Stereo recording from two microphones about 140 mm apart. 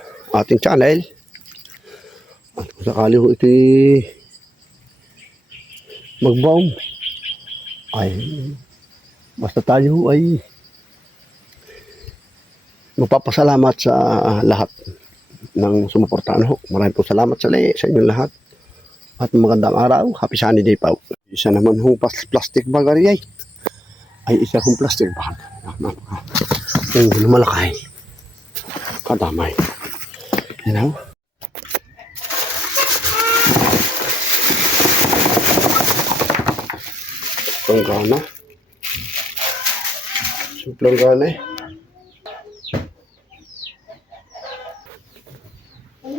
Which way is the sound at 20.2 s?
Centre (ahead or behind).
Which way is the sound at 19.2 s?
10° right (ahead or behind).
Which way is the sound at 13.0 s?
Centre (ahead or behind).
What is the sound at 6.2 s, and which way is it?
Speech, 10° right (ahead or behind).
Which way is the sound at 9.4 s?
15° right (ahead or behind).